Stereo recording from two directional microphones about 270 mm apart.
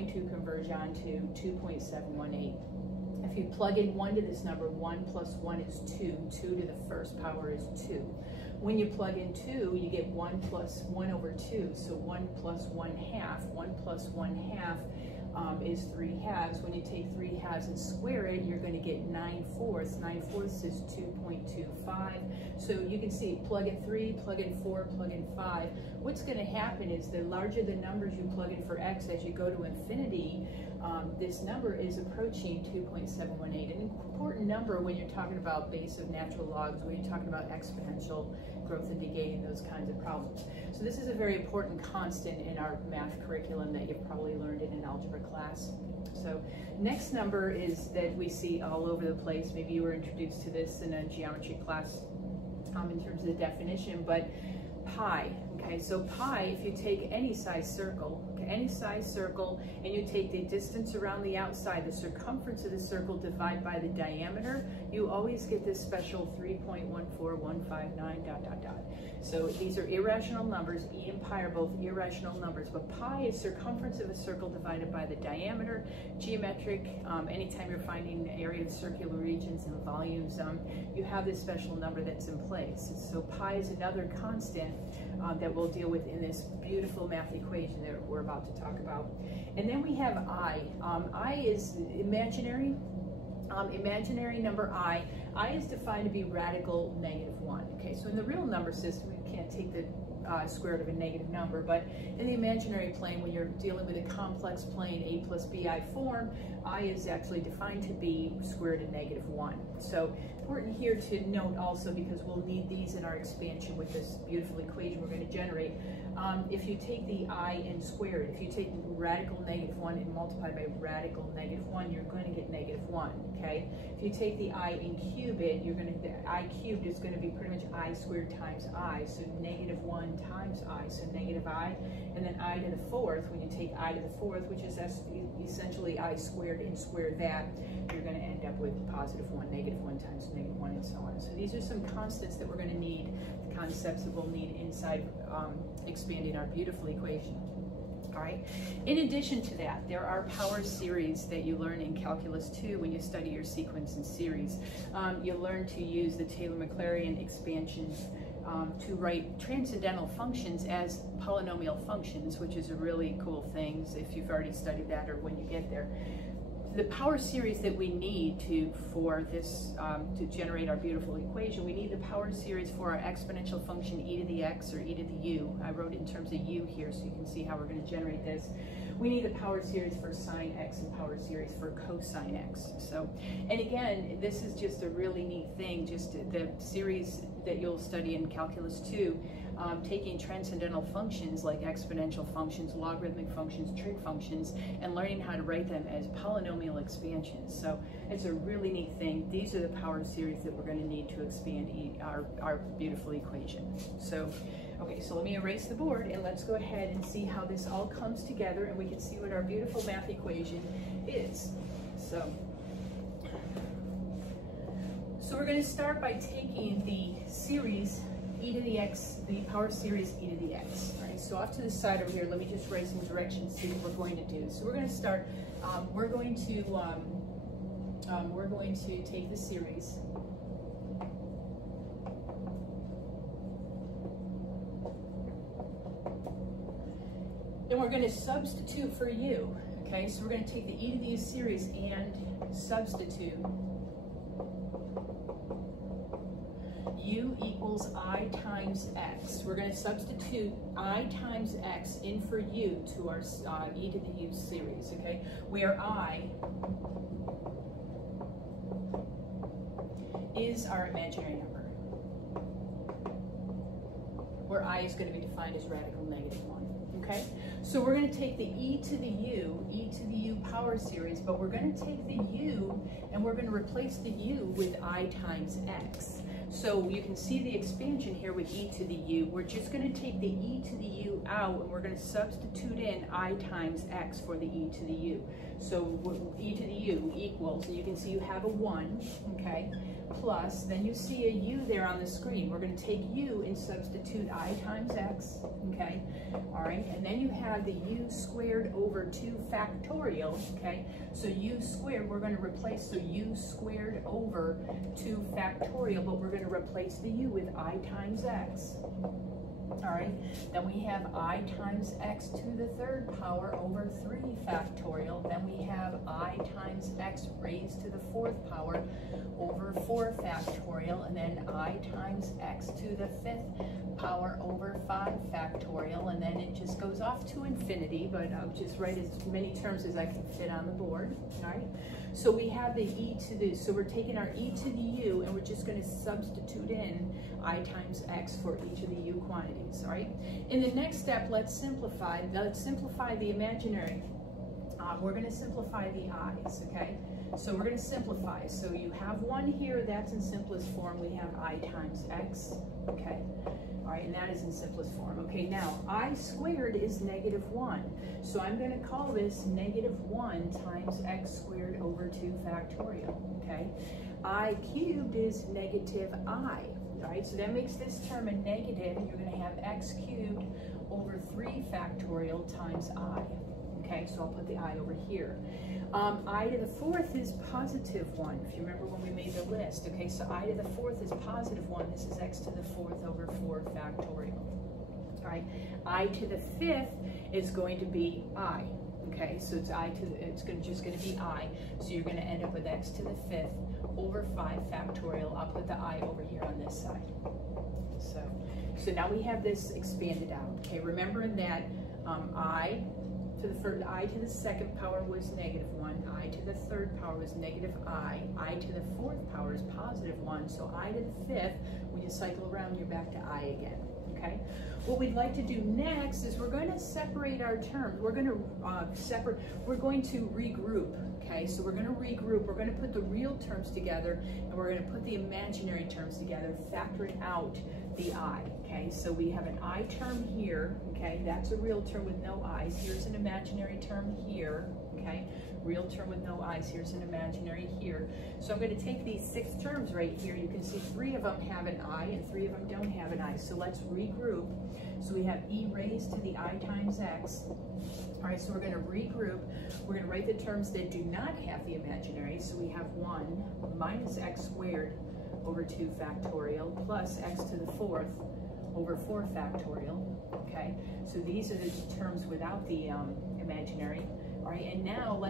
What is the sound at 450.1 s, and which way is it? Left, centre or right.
A woman's voice, centre.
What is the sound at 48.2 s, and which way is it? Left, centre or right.
A woman's voice, centre.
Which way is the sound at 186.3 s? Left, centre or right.
Centre.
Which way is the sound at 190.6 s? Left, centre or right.
Centre.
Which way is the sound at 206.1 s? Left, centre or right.
Centre.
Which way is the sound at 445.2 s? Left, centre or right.
Centre.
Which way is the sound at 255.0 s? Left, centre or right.
Centre.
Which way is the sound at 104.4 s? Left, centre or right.
Centre.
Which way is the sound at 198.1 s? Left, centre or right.
Centre.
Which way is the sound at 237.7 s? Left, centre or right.
Centre.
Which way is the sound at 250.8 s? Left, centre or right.
Centre.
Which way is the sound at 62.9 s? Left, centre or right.
Centre.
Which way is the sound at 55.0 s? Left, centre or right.
Centre.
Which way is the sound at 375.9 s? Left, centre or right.
Centre.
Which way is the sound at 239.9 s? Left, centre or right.
Centre.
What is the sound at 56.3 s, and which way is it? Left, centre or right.
A woman's voice, centre.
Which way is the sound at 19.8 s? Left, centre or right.
Centre.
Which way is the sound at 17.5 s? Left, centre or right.
Centre.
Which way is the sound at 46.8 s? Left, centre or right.
Centre.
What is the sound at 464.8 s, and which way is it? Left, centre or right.
A woman's voice, centre.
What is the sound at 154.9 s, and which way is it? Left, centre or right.
A woman's voice, centre.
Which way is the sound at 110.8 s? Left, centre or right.
Centre.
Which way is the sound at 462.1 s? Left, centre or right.
Centre.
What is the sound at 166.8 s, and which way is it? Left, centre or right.
A woman's voice, centre.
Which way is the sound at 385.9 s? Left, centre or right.
Centre.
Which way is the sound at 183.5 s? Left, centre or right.
Centre.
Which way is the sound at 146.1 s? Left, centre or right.
Centre.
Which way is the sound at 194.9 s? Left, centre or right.
Centre.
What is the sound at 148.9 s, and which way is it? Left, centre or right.
A woman's voice, centre.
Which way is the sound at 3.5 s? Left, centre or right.
Centre.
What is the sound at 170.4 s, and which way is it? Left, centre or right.
A woman's voice, centre.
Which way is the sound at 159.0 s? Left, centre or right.
Centre.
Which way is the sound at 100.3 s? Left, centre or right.
Centre.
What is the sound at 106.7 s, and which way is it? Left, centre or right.
A woman's voice, centre.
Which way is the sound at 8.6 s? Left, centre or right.
Centre.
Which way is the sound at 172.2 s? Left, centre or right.
Centre.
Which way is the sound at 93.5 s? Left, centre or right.
Centre.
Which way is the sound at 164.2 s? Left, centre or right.
Centre.